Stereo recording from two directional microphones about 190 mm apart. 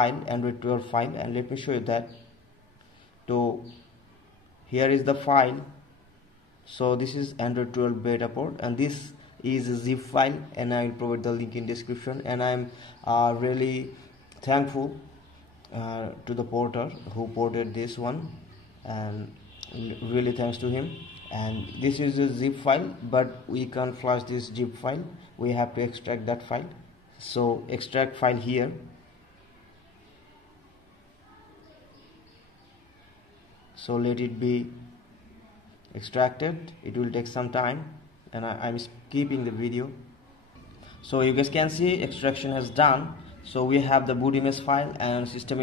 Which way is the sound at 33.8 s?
25° left (ahead or behind).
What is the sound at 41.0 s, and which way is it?
A man's voice, 25° left (ahead or behind).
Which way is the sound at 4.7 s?
30° left (ahead or behind).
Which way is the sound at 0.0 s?
25° left (ahead or behind).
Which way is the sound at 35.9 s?
25° left (ahead or behind).